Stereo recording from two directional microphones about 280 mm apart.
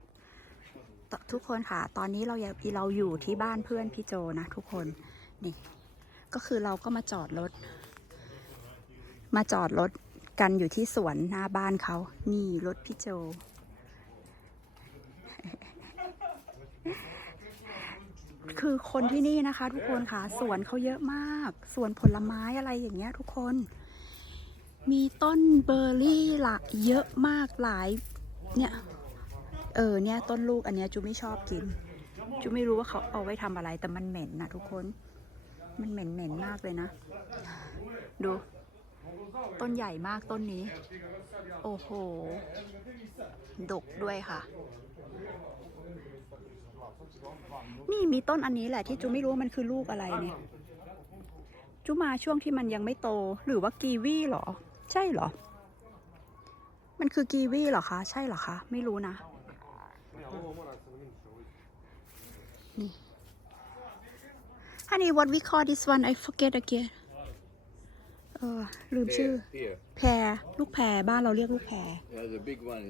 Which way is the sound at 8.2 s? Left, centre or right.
Centre.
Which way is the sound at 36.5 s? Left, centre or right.
Centre.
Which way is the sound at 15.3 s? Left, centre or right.
Centre.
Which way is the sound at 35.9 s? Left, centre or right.
Centre.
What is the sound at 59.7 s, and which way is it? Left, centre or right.
Frog, centre.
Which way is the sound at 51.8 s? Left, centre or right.
Centre.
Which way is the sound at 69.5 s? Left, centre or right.
Left.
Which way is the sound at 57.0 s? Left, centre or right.
Centre.